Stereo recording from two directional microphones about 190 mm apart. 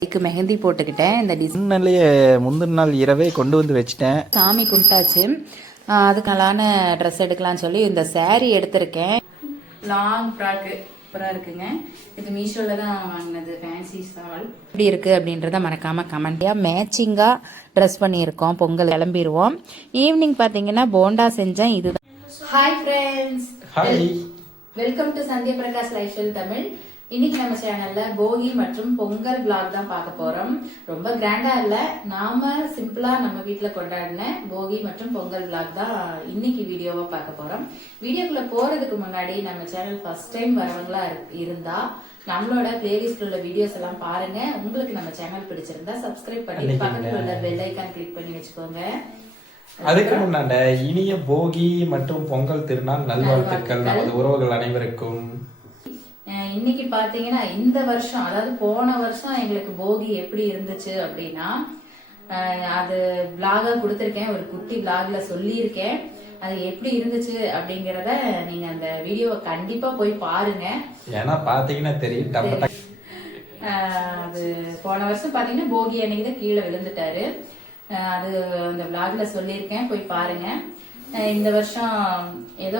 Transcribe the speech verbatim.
இதுக்கு மெஹந்தி போட்டுக்கிட்டேன். இந்த டிசைன்லயே முந்தின நாள் இரவே கொண்டு வந்து வச்சுட்டேன். சாமி கும்பிட்டாச்சு. அதுக்கு நல்லான ட்ரெஸ் எடுக்கலாம்னு சொல்லி இந்த சாரீ எடுத்திருக்கேன். லாங் ஃப்ராக்கு சூப்பராக இருக்குங்க. இது மீஷோவில் தான் வாங்கினது, ஃபேன்சி ஸ்டால். எப்படி இருக்குது அப்படின்றத மறக்காமல் கமெண்ட்டியாக மேட்சிங்காக ட்ரெஸ் பண்ணியிருக்கோம். பொங்கல் கிளம்பிடுவோம். ஈவினிங் பார்த்தீங்கன்னா போண்டா செஞ்சேன். இதுதான். Hi friends, hi, welcome to Sandhya Prakash life style Tamil. இன்னைக்கு நம்ம சேனல்ல போகி மற்றும் பொங்கல் விளாக் தான் பார்க்க போறோம். ரொம்ப கிராண்டா இல்ல, நாம சிம்பிளா நம்ம வீட்டுல கொண்டாடின போகி மற்றும் பொங்கல் விளாக் தான் இன்னைக்கு வீடியோவா பார்க்க போறோம். வீடியோக்குள்ள போறதுக்கு முன்னாடி நம்ம சேனல் ஃபர்ஸ்ட் டைம் வரவங்களா இருந்தா நம்மளோட பிளேலிஸ்ட்ல உள்ள வீடியோஸ் எல்லாம் பாருங்க. உங்களுக்கு நம்ம சேனல் பிடிச்சிருந்தா சப்ஸ்கிரைப் பண்ணி பக்கத்துல உள்ள பெல் ஐகான் கிளிக் பண்ணி வச்சுக்கோங்க. அதுக்கு முன்னாடி இனிய போகி மற்றும் பொங்கல் திருநாள் நல்வாழ்த்துக்கள் நமது உறவுகள் அனைவருக்கும். இன்னைக்கு பாத்தீங்கன்னா இந்த வருஷம், அதாவது போன வருஷம் எங்களுக்கு போகி எப்படி இருந்துச்சு அப்படின்னா, அது விளாகா கொடுத்துருக்கேன், ஒரு குட்டி விளாக்ல சொல்லியிருக்கேன். அது எப்படி இருந்துச்சு அப்படிங்கறத நீங்க அந்த வீடியோவை கண்டிப்பா போய் பாருங்க. ஏன்னா பாத்தீங்கன்னா தெரியும். அது போன வருஷம் பாத்தீங்கன்னா போகி அன்னைக்குதான் கீழே விழுந்துட்டாரு. அது அந்த விளாக்ல சொல்லியிருக்கேன், போய் பாருங்க. இந்த வருஷம் ஏதோ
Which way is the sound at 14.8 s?
10° right (ahead or behind).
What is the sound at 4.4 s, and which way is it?
A woman's voice, 20° right (ahead or behind).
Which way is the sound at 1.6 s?
5° right (ahead or behind).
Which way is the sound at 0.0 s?
20° right (ahead or behind).